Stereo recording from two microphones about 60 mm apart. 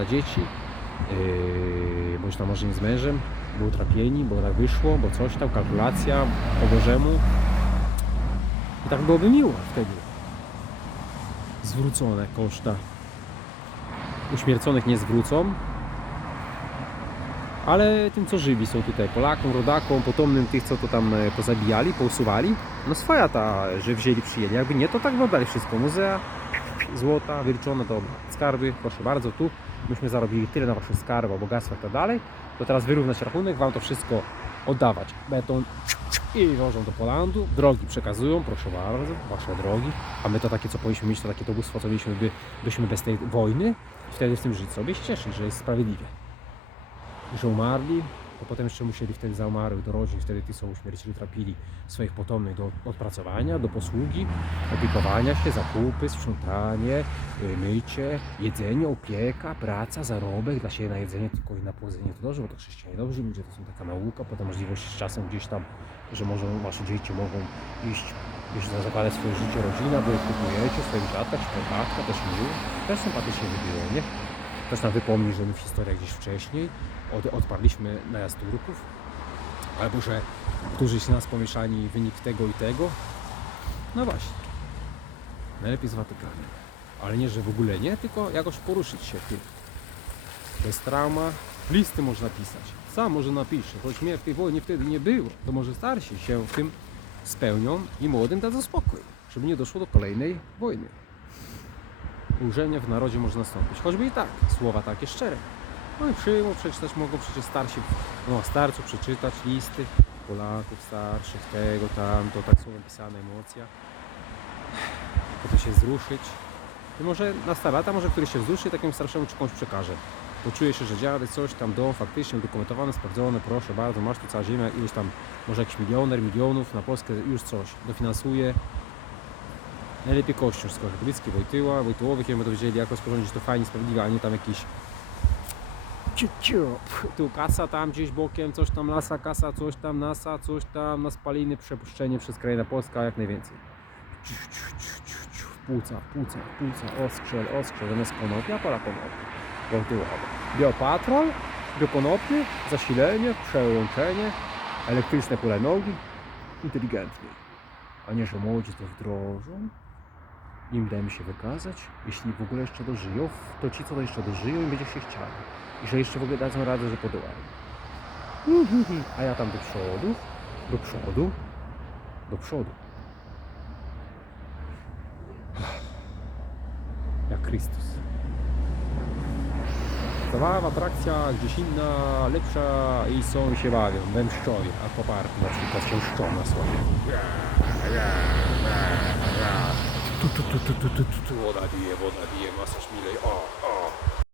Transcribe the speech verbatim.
dzieci, yy, bądź tam małżeństw z mężem, bo utrapieni, bo tak wyszło, bo coś tam, kalkulacja po Bożemu. I tak byłoby miło wtedy. Zwrócone koszta. Uśmierconych nie zwrócą, ale tym co żywi są tutaj, Polakom, rodakom, potomnym tych co to tam pozabijali, pousuwali. No swoja ta, że wzięli, przyjęli. Jakby nie, to tak wydali wszystko. Muzea, złota, wyliczone, dobra, skarby, proszę bardzo, tu myśmy zarobili tyle na waszych skarbach, bogactwach i tak dalej, to teraz wyrównać rachunek, wam to wszystko oddawać. Beton i wożą do Polandu, drogi przekazują, proszę bardzo, wasze drogi, a my to takie, co powinniśmy mieć, to takie dowództwo, co mieliśmy, by, byśmy bez tej wojny, wtedy z tym żyć sobie, cieszyć, że jest sprawiedliwie. Że umarli, to potem jeszcze musieli wtedy za umarłych do rodzin, wtedy tych, co uśmiercili, trapili swoich potomnych do odpracowania, do posługi, opiekowania się, zakupy, sprzątanie, mycie, jedzenie, opieka, praca, zarobek, dla siebie na jedzenie, tylko i na połodzenie to dobrze, bo to chrześcijanie dobrzy ludzie, to są taka nauka, potem możliwość z czasem gdzieś tam, że może wasze dzieci mogą iść, już zakładać swoje życie, rodzina, bo kupujecie swoim dziadkach, śpiewaczka, też miło, też sympatycznie wybiło, nie? Też nam wypomni, że my w historiach gdzieś wcześniej od, odparliśmy najazd Turków, albo że którzyś z nas pomieszani wynik tego i tego. No właśnie, najlepiej z Watykanem, ale nie, że w ogóle nie, tylko jakoś poruszyć się tym. Bez trauma, listy można pisać, sam może napisze, choć mnie w tej wojnie wtedy nie było, to może starsi się w tym spełnią i młodym dadzą spokój, żeby nie doszło do kolejnej wojny. Urzędzie w narodzie może nastąpić, choćby i tak, słowa takie szczere. No i przyjmą, przeczytać mogą przecież starsi, no starców przeczytać listy Polaków starszych, tego, tamto, tak słowem pisane, emocja. Potem się wzruszyć. I może na sta lata, może któryś się wzruszy, takiemu starszemu czy komuś przekaże. Poczuje się, że dziadek coś tam, dom faktycznie udokumentowane, sprawdzone, proszę bardzo, masz tu cała ziemia, ileś tam, może jakiś milioner, milionów, na Polskę już coś dofinansuje. Najlepiej Kościół katolicki, Wojtyła, Wojtyłowych, jakby to wiedzieli, jak rozporządzić to fajnie, sprawiedliwie, a nie tam jakiś ciu, ciu, tu kasa tam gdzieś bokiem, coś tam lasa, kasa, coś tam nasa, coś tam na spaliny, przepuszczenie przez krainę Polska jak najwięcej. Ciu, ciu, ciu, ciu, ciu, płuca, płuca, płuca, oskrzel, oskrzel, zamiast konopia, pola konopia, Wojtyłowa. Biopatrol, biokonopie, zasilenie, przełączenie, elektryczne hulajnogi, inteligentnie, a nie, że młodzi to wdrożą. Im dajemy się wykazać, jeśli w ogóle jeszcze dożyją, to ci, co to jeszcze dożyją, im będzie się chciało. I że jeszcze w ogóle dadzą radę, że podołają. A ja tam do przodu, do przodu, do przodu. Jak Chrystus. Zabawa, atrakcja gdzieś inna, lepsza i są się bawią. Węszczowie, a poparty na przykład się szczą na słowie. Tu, tu, tu, tu, tu, tu, tu, tu, woda bije, woda bije, masaż milej, o, o.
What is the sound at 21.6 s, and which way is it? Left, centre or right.
Speech, left.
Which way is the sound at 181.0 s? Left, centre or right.
Left.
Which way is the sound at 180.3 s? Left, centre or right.
Left.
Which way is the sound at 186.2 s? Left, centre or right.
Left.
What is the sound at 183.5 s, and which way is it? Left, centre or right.
Speech, left.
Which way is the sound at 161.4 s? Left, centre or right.
Centre.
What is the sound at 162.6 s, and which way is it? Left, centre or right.
Speech, left.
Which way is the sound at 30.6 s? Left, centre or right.
Left.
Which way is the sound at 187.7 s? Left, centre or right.
Left.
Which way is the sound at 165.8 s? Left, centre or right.
Left.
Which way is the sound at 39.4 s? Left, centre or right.
Left.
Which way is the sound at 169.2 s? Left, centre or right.
Centre.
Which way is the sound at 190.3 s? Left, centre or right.
Left.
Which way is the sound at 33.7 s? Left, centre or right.
Left.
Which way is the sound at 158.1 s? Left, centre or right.
Left.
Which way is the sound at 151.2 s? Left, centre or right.
Centre.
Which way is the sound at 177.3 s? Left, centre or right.
Left.